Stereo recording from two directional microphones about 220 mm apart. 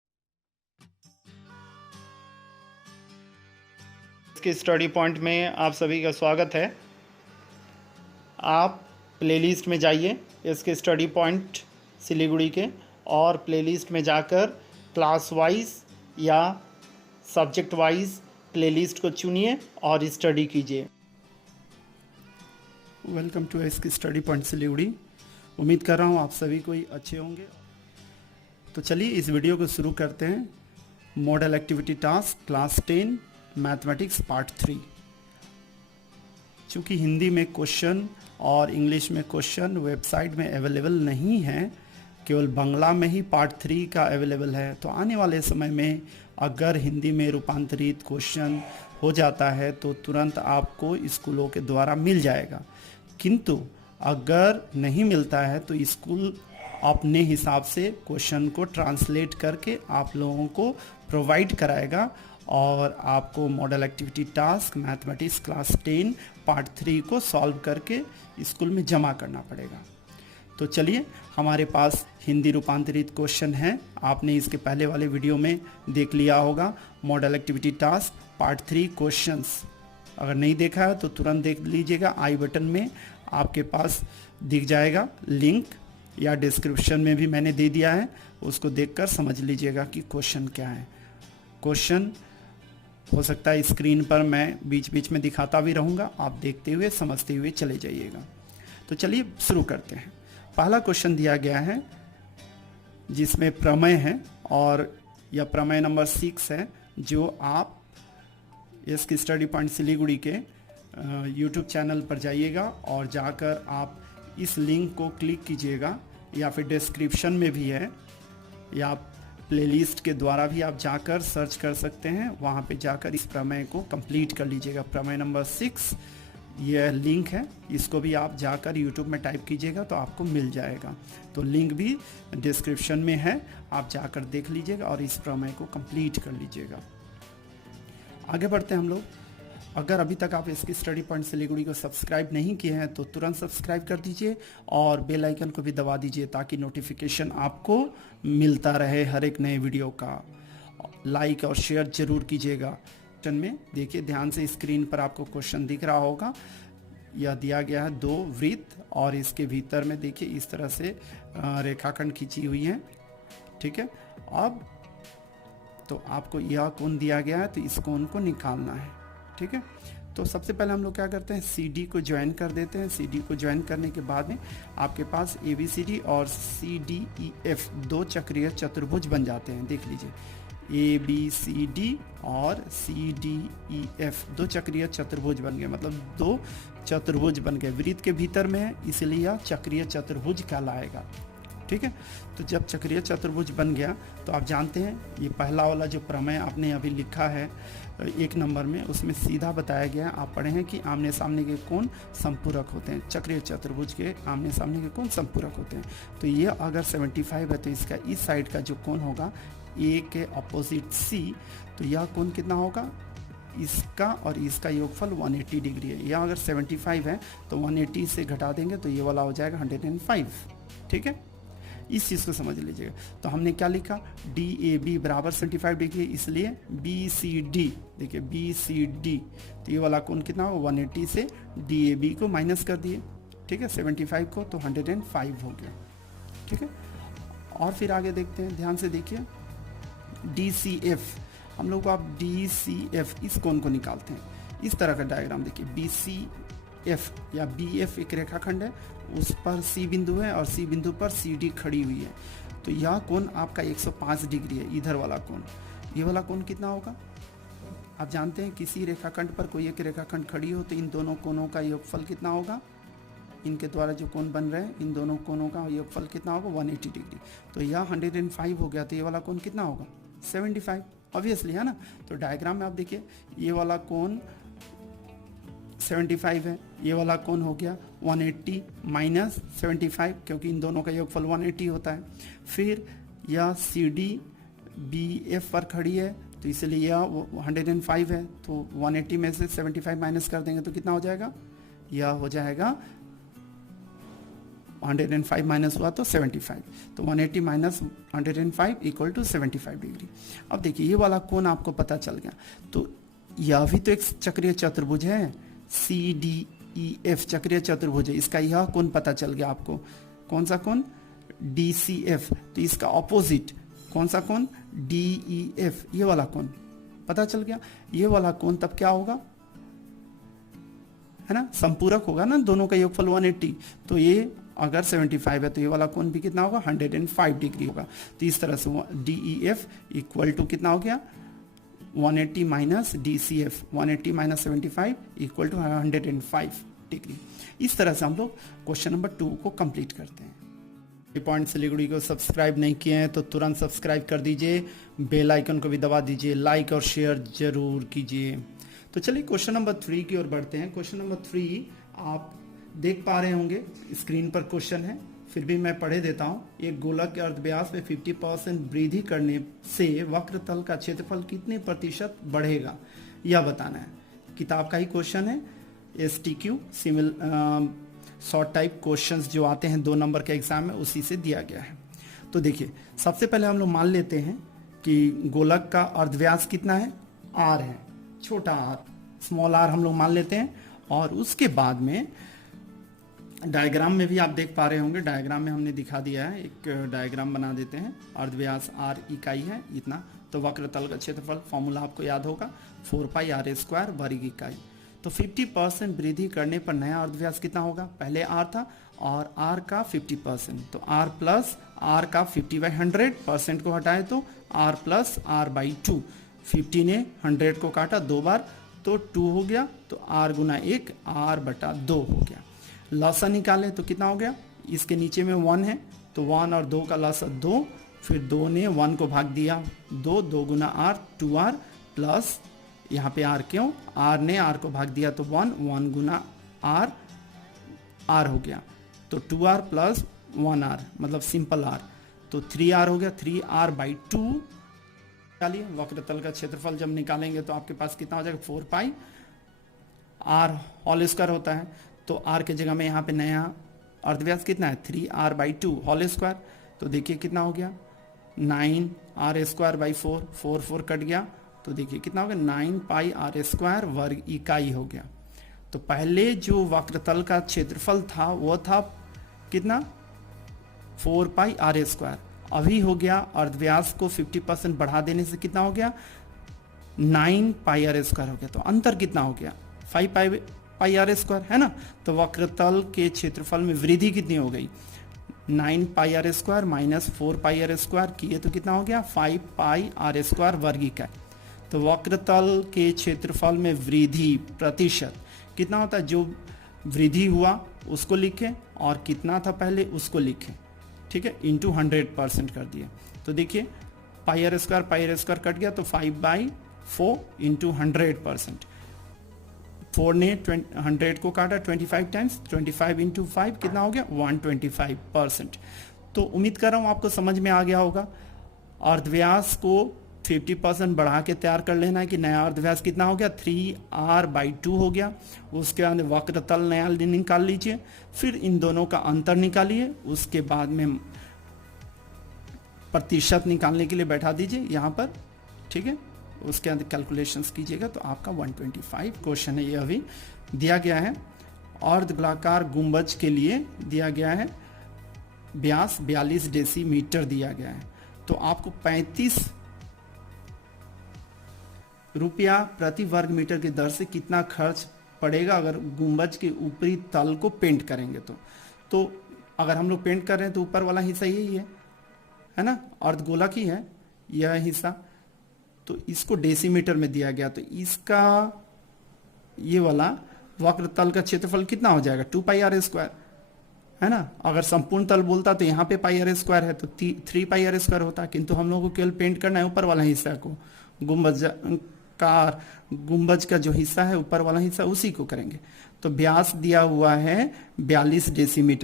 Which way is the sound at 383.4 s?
50° left (ahead or behind).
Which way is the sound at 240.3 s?
45° left (ahead or behind).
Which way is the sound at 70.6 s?
45° left (ahead or behind).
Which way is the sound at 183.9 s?
50° left (ahead or behind).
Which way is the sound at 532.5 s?
45° left (ahead or behind).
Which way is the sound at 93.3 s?
50° left (ahead or behind).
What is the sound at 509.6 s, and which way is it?
Speech, 45° left (ahead or behind).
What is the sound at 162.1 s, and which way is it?
Speech, 45° left (ahead or behind).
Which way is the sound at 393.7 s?
50° left (ahead or behind).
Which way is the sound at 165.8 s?
50° left (ahead or behind).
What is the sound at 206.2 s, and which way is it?
Speech, 50° left (ahead or behind).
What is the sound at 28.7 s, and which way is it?
Speech, 45° left (ahead or behind).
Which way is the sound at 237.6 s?
50° left (ahead or behind).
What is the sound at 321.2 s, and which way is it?
Speech, 50° left (ahead or behind).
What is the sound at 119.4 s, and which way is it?
Speech, 45° left (ahead or behind).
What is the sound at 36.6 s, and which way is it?
Speech, 40° left (ahead or behind).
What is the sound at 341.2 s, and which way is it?
Speech, 45° left (ahead or behind).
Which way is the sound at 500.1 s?
45° left (ahead or behind).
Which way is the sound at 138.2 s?
50° left (ahead or behind).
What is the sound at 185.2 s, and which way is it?
Speech, 50° left (ahead or behind).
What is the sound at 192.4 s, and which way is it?
Speech, 45° left (ahead or behind).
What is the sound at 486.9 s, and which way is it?
Speech, 45° left (ahead or behind).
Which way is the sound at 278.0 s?
45° left (ahead or behind).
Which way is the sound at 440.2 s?
50° left (ahead or behind).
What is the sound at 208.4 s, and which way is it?
Speech, 45° left (ahead or behind).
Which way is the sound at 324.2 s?
50° left (ahead or behind).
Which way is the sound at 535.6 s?
50° left (ahead or behind).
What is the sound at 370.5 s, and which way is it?
Speech, 45° left (ahead or behind).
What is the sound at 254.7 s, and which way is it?
Speech, 50° left (ahead or behind).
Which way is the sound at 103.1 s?
50° left (ahead or behind).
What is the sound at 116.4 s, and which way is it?
Speech, 45° left (ahead or behind).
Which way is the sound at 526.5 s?
45° left (ahead or behind).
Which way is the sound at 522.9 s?
50° left (ahead or behind).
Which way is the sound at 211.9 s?
45° left (ahead or behind).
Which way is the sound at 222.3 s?
50° left (ahead or behind).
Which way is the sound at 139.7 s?
45° left (ahead or behind).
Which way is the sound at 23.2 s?
45° left (ahead or behind).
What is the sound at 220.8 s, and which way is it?
Speech, 45° left (ahead or behind).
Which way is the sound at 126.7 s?
50° left (ahead or behind).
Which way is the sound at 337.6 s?
50° left (ahead or behind).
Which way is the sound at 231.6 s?
45° left (ahead or behind).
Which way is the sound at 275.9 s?
45° left (ahead or behind).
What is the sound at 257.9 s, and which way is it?
Speech, 50° left (ahead or behind).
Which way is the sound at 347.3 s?
40° left (ahead or behind).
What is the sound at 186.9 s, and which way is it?
Speech, 50° left (ahead or behind).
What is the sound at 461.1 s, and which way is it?
Speech, 50° left (ahead or behind).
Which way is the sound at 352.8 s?
45° left (ahead or behind).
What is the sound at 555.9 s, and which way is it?
A man's voice, 50° left (ahead or behind).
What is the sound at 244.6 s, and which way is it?
Speech, 50° left (ahead or behind).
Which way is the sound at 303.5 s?
50° left (ahead or behind).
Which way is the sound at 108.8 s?
50° left (ahead or behind).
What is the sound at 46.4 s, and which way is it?
A man's voice, 45° left (ahead or behind).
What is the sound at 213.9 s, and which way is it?
Speech, 50° left (ahead or behind).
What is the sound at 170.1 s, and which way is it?
Speech, 45° left (ahead or behind).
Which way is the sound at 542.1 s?
50° left (ahead or behind).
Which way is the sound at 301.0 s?
50° left (ahead or behind).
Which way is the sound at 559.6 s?
50° left (ahead or behind).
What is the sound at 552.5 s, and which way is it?
A man's voice, 50° left (ahead or behind).